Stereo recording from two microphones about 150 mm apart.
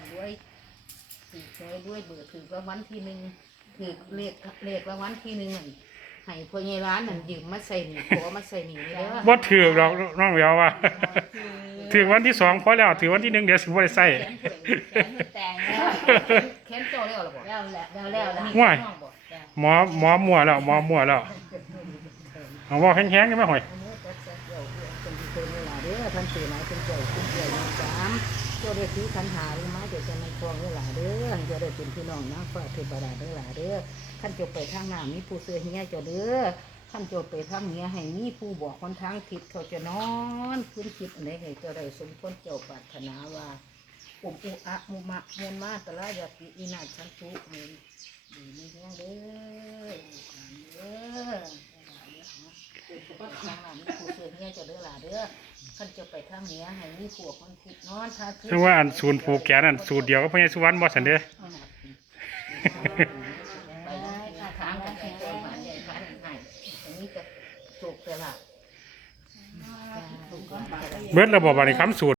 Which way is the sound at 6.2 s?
25° left (ahead or behind).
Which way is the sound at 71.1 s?
Centre (ahead or behind).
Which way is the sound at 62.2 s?
5° left (ahead or behind).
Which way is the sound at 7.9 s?
Centre (ahead or behind).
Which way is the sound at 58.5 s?
10° left (ahead or behind).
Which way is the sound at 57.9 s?
20° left (ahead or behind).